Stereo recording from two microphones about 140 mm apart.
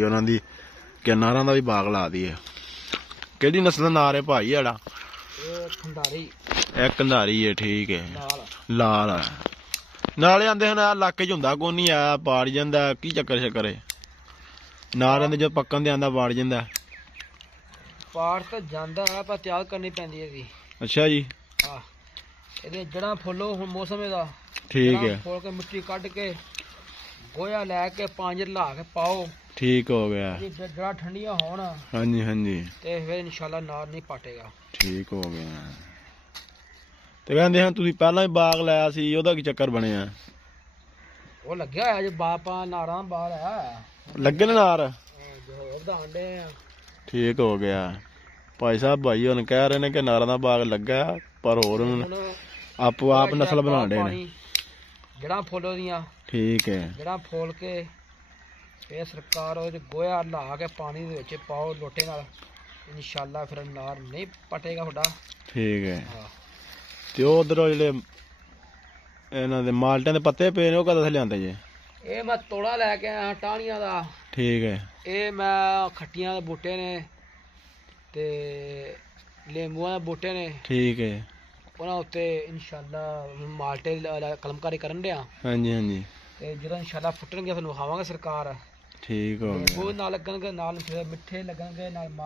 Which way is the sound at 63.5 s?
Centre (ahead or behind).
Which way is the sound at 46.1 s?
90° right.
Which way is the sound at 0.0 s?
20° left (ahead or behind).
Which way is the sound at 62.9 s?
Centre (ahead or behind).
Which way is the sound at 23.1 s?
5° left (ahead or behind).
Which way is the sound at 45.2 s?
90° right.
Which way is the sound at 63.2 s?
20° right (ahead or behind).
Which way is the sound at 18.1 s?
5° left (ahead or behind).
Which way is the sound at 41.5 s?
Centre (ahead or behind).